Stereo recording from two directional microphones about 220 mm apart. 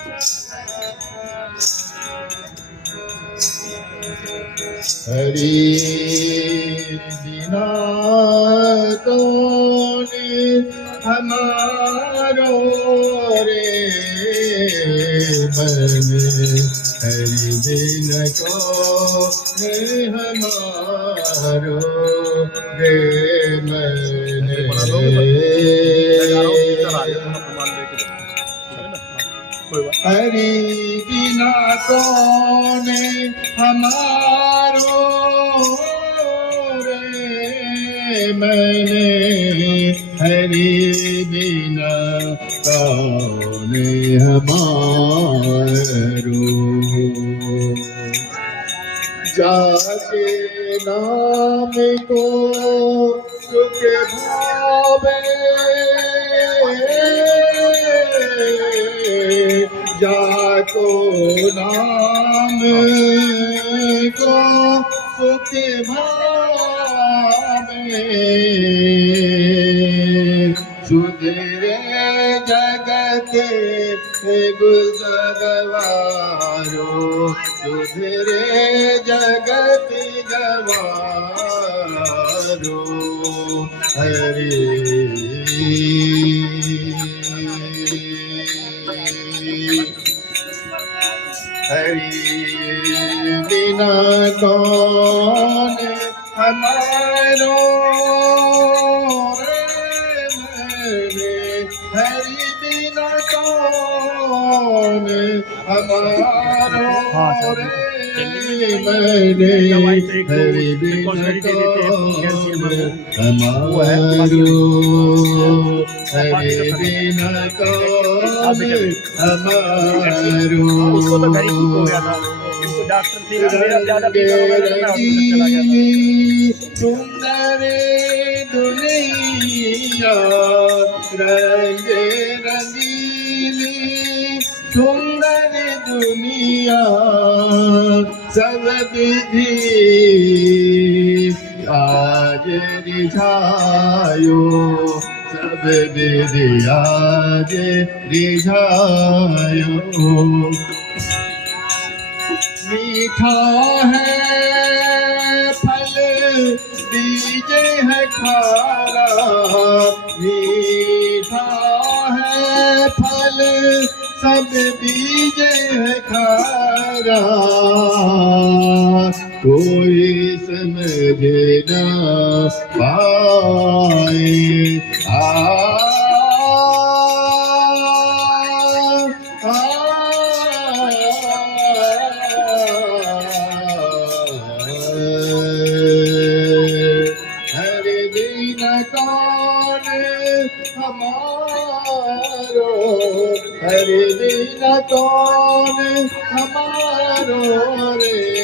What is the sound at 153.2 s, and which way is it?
Music, 50° left (ahead or behind).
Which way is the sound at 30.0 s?
55° left (ahead or behind).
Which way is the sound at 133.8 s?
50° left (ahead or behind).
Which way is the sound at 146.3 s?
50° left (ahead or behind).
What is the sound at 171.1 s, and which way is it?
Mantra, 45° left (ahead or behind).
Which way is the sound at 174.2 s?
10° right (ahead or behind).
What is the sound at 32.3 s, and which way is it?
Music, 55° left (ahead or behind).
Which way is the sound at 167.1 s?
50° left (ahead or behind).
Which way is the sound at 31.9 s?
55° left (ahead or behind).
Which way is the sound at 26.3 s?
Centre (ahead or behind).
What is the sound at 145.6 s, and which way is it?
Music, 50° left (ahead or behind).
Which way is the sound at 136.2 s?
50° left (ahead or behind).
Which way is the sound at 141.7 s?
50° left (ahead or behind).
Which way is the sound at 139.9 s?
50° left (ahead or behind).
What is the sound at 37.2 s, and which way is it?
Music, 45° left (ahead or behind).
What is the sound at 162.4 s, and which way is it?
Music, 50° left (ahead or behind).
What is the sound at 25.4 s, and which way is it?
Music, 55° left (ahead or behind).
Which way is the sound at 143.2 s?
50° left (ahead or behind).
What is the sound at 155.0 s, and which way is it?
Music, 50° left (ahead or behind).